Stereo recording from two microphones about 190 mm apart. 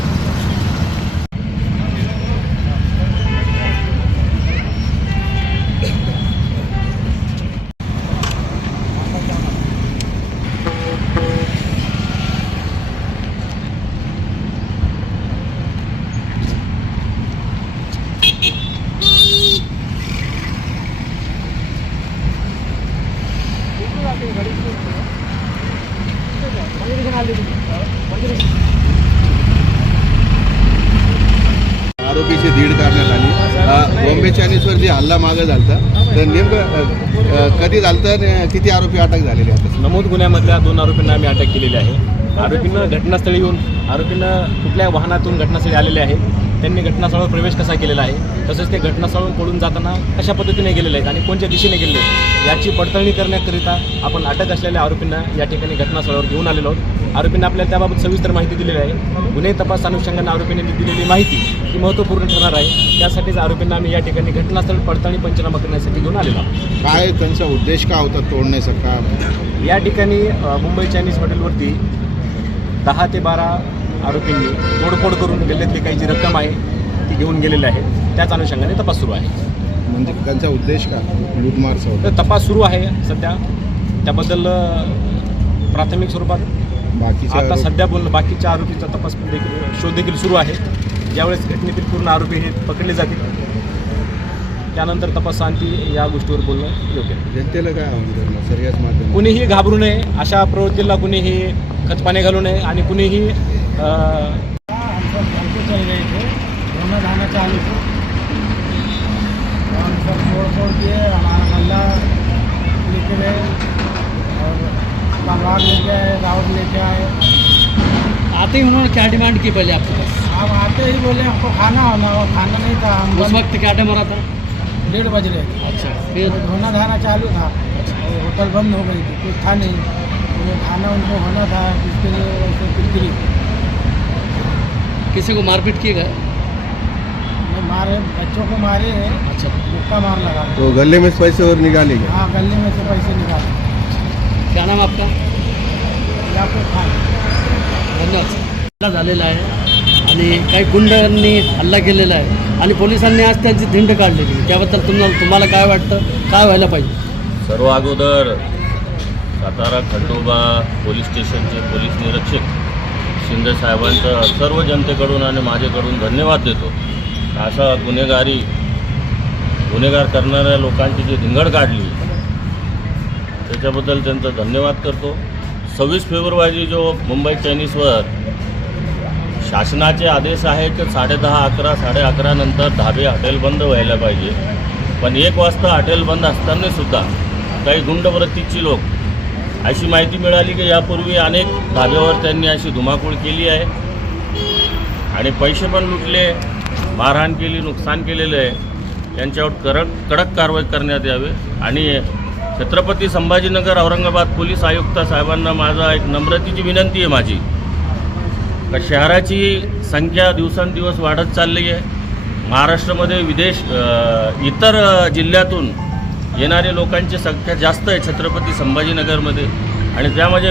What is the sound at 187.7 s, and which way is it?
Speech, 35° right (ahead or behind).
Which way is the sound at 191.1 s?
35° right (ahead or behind).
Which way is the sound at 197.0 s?
5° right (ahead or behind).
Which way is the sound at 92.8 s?
20° right (ahead or behind).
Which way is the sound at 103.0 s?
30° right (ahead or behind).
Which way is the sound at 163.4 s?
30° right (ahead or behind).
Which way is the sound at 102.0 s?
Centre (ahead or behind).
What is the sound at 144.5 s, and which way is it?
Speech, 45° right (ahead or behind).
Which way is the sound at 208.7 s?
5° right (ahead or behind).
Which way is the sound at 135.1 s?
55° right (ahead or behind).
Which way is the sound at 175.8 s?
35° right (ahead or behind).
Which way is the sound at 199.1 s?
10° right (ahead or behind).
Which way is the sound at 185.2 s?
35° right (ahead or behind).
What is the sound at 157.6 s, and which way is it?
Speech, 25° right (ahead or behind).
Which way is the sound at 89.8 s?
25° right (ahead or behind).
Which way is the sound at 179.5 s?
35° right (ahead or behind).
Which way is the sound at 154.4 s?
45° right (ahead or behind).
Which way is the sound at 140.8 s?
45° left (ahead or behind).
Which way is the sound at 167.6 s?
30° right (ahead or behind).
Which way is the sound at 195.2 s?
40° right (ahead or behind).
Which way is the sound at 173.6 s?
40° right (ahead or behind).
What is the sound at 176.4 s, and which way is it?
Speech, 35° right (ahead or behind).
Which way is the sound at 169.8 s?
35° right (ahead or behind).